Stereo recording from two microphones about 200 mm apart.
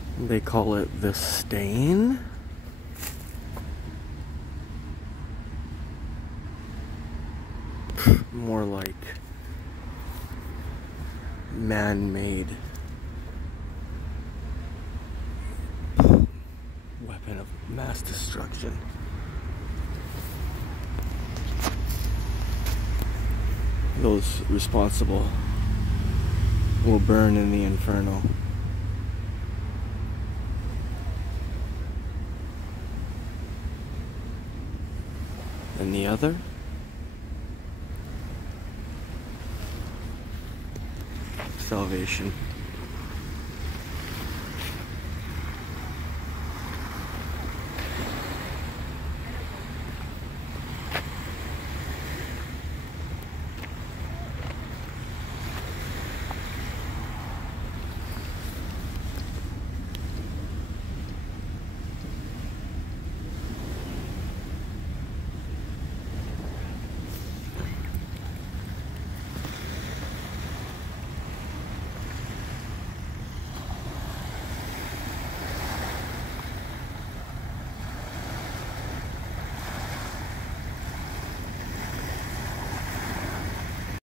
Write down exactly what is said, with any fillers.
They call it the Stain. More like man-made weapon of mass destruction. Those responsible will burn in the inferno. And the other? Salvation.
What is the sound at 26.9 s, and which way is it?
Speech, 35° left (ahead or behind).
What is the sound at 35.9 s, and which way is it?
Speech, 30° left (ahead or behind).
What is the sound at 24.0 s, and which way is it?
Speech, 35° left (ahead or behind).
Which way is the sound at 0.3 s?
15° left (ahead or behind).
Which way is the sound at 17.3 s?
25° left (ahead or behind).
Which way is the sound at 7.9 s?
10° left (ahead or behind).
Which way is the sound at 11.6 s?
15° left (ahead or behind).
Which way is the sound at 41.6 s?
5° right (ahead or behind).